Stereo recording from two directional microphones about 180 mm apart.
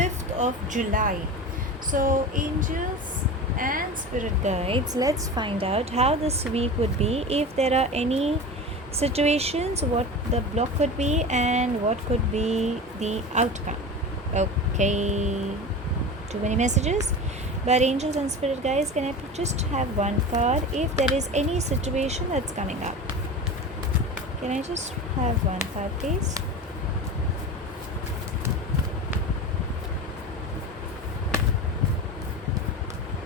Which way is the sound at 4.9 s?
25° right (ahead or behind).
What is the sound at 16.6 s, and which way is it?
Speech, 40° right (ahead or behind).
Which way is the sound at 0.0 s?
40° right (ahead or behind).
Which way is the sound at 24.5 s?
40° right (ahead or behind).